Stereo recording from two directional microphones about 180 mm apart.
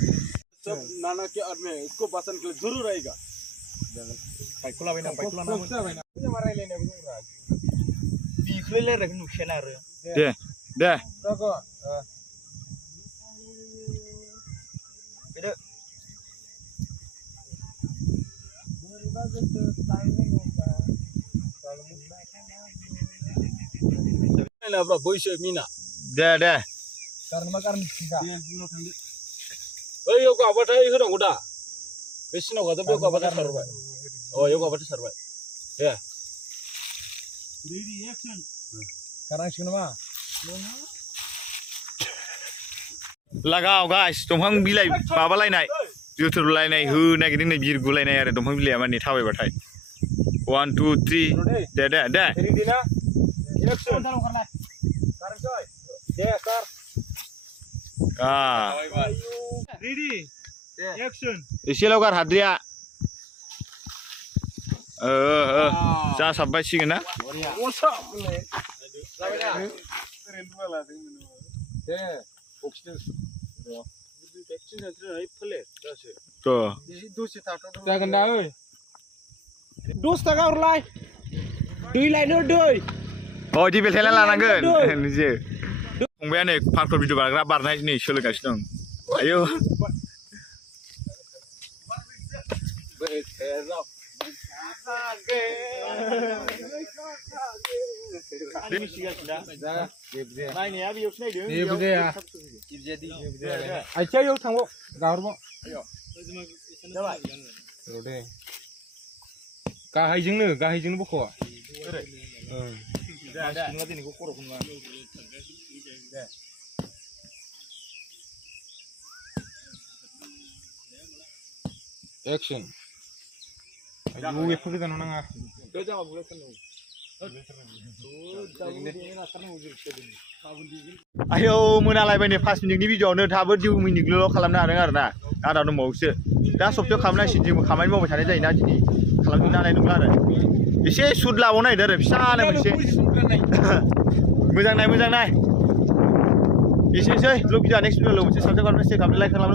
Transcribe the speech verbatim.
सब नाना के और में इसको बसन के लिए जरूर आएगा पाइकुला भाई ना पाइकुला ना ये मारा लेने बुरा बीखले ले रख नुकसान आ रहे दे दे देखो इधर ना bro boy show mina deh deh karena makan kita oh yo ko abata i hono goda beshi no goda ko abata sarbai oh yo ko abata sarbai ya ready action karena sino ma lagao guys tomhang bilai baba lainai jutur lainai hu nagiding nei bir gulainai are tomhang bilai amani thabai bathai one two three deh deh deh ready na action Sar coy. Yeah, sir. Ah. Ready. Action. Isi logar hadria. Eh eh. Sa sampai sih kena. Mosok le. Sampai keren pula sih menu. Yeah. Oxygen. Oxygen itu naik pelet. Tuh. Dua sita. Jangan dah. Dua setengah orang. Dua liner dua. Oh di bel helan lanangkan nije fungbaया नै parkour video बारग्रा बारनाय नै सोलोंगासिनो दं आयो नायनाया बेयावसो नायदों जेबो जाया आइथिया याव थांबाव गाहरबाव जाबाय र दे गाहायजोंनो गाहायजोंनो बख'आ ओरै ओं Masih ini kok korok nggak? Action. Ayo, apa kita nona? Dua jam boleh seno. Ayo, menalai banyak pas minyak ni video ni, dah berdiu minyak lo kalau nak dengar na, ada orang mau se. Dah sobte kamu nak sini, kamu mau macam mana jadi ni? Kalau ni nalai nunggu ada. Isi sudah lawan ada, bisa ni mesti. Mujang naik, mujang naik. Isi sih, lu bisa next video lu mesti sampai kalau mesti kamu like kalau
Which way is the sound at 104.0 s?
25° right (ahead or behind).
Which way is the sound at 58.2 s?
5° right (ahead or behind).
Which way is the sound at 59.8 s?
55° right (ahead or behind).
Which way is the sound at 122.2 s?
65° right (ahead or behind).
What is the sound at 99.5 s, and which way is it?
Speech, 65° right (ahead or behind).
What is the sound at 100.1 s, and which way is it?
Speech, 50° right (ahead or behind).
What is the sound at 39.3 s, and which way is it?
Cricket, 40° left (ahead or behind).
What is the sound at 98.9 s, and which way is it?
Speech, 35° right (ahead or behind).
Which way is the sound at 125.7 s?
60° right (ahead or behind).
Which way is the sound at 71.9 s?
25° left (ahead or behind).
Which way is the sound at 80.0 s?
30° right (ahead or behind).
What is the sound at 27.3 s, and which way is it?
Speech, 35° left (ahead or behind).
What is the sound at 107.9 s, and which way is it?
Speech, 65° right (ahead or behind).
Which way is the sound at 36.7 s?
40° left (ahead or behind).